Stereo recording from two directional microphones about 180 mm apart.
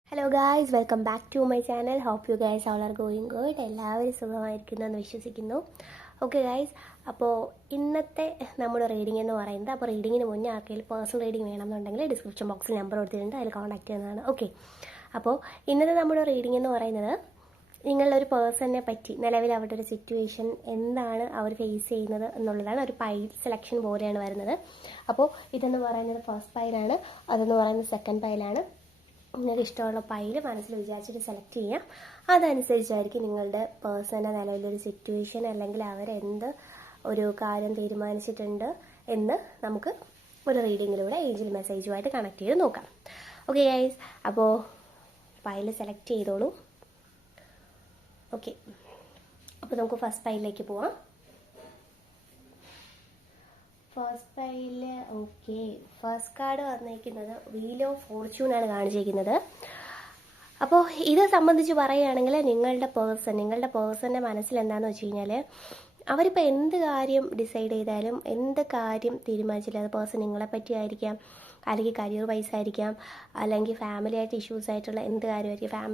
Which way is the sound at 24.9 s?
25° left (ahead or behind).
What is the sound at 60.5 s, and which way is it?
A woman's voice, centre (ahead or behind).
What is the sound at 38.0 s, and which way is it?
A woman's voice, 15° right (ahead or behind).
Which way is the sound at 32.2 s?
Centre (ahead or behind).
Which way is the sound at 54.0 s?
45° left (ahead or behind).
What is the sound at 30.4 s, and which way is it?
Speech, 15° right (ahead or behind).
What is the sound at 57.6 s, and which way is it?
A woman's voice, 10° right (ahead or behind).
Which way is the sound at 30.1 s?
Centre (ahead or behind).